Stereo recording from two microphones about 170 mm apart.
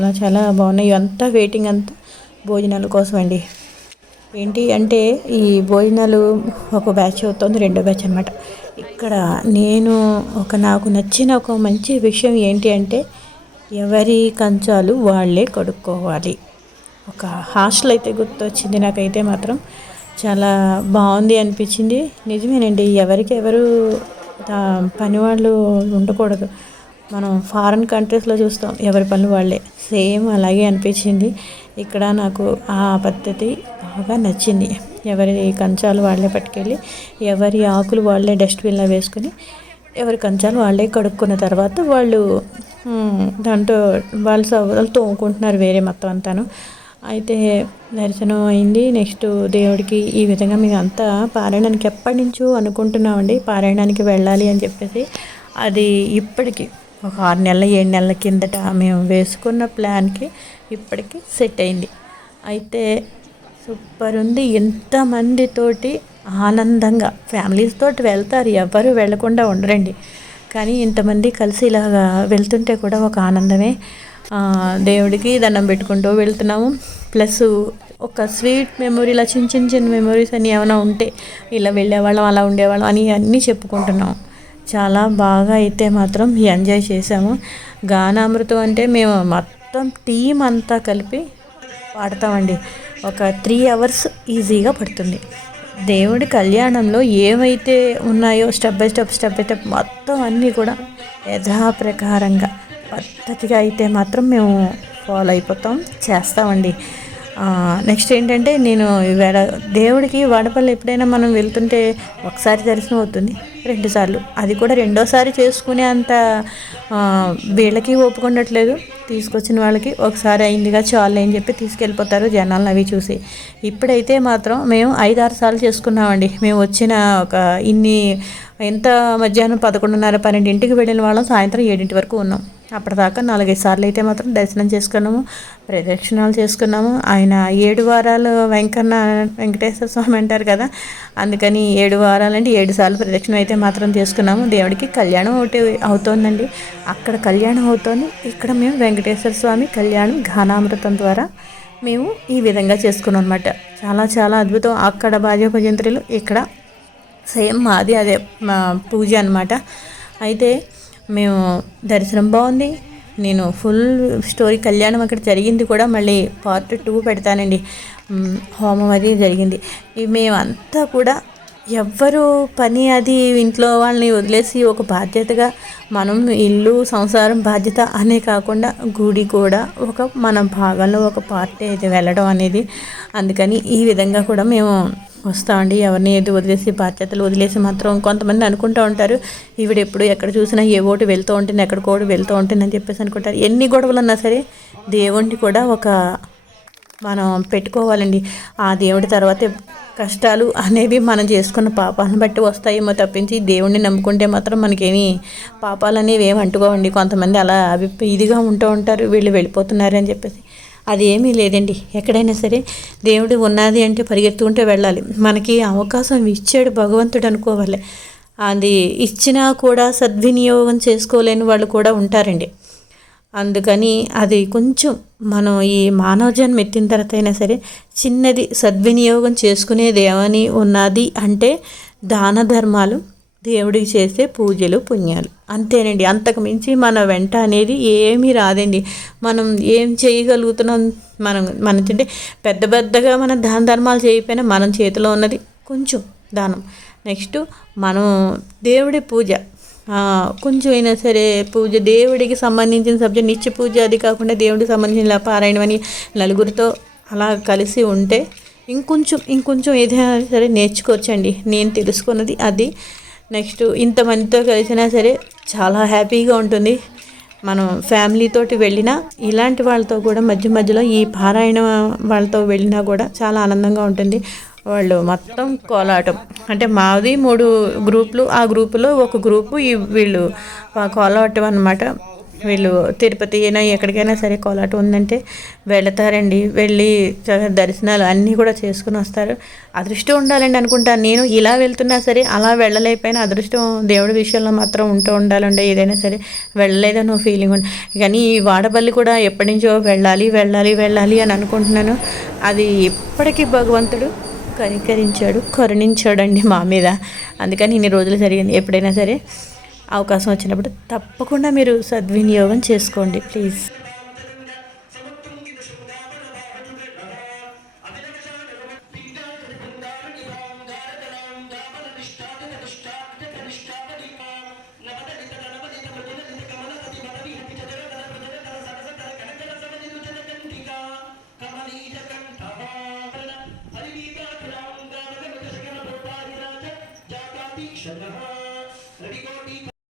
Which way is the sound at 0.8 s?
10° left (ahead or behind).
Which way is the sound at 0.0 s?
5° left (ahead or behind).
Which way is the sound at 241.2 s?
5° left (ahead or behind).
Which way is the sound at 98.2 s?
10° left (ahead or behind).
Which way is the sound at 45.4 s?
10° left (ahead or behind).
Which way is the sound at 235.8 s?
10° left (ahead or behind).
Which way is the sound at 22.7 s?
10° left (ahead or behind).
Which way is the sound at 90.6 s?
10° left (ahead or behind).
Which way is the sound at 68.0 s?
Centre (ahead or behind).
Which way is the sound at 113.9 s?
15° left (ahead or behind).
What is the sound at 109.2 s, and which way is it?
A woman's voice, 15° left (ahead or behind).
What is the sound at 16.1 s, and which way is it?
A woman's voice, 10° left (ahead or behind).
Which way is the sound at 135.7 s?
25° left (ahead or behind).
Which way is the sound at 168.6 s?
15° left (ahead or behind).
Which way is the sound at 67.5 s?
10° left (ahead or behind).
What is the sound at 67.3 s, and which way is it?
A woman's voice, 5° right (ahead or behind).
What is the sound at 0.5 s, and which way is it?
A woman's voice, 5° right (ahead or behind).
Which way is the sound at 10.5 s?
15° left (ahead or behind).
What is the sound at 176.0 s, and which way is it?
A woman's voice, 5° left (ahead or behind).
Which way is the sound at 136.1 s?
15° left (ahead or behind).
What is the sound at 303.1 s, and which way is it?
Speech, 5° left (ahead or behind).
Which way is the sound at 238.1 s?
5° right (ahead or behind).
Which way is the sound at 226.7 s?
5° left (ahead or behind).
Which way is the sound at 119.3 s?
20° left (ahead or behind).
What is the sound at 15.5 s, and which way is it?
Speech, 5° right (ahead or behind).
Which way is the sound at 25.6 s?
5° right (ahead or behind).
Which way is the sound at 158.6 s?
10° left (ahead or behind).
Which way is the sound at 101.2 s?
15° left (ahead or behind).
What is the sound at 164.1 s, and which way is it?
A woman's voice, 15° left (ahead or behind).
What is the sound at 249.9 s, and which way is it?
Speech, centre (ahead or behind).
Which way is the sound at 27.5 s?
10° left (ahead or behind).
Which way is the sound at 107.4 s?
5° left (ahead or behind).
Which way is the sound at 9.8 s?
Centre (ahead or behind).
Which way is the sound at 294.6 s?
5° left (ahead or behind).